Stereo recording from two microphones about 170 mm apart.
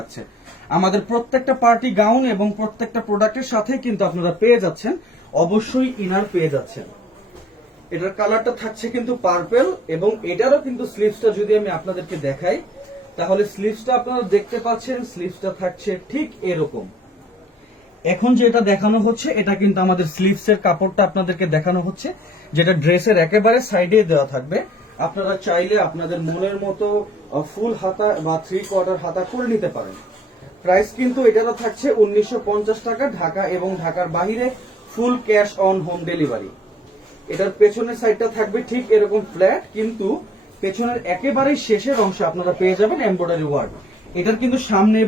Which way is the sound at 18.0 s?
45° left (ahead or behind).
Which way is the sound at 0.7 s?
75° left (ahead or behind).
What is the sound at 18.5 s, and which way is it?
Speech, 60° left (ahead or behind).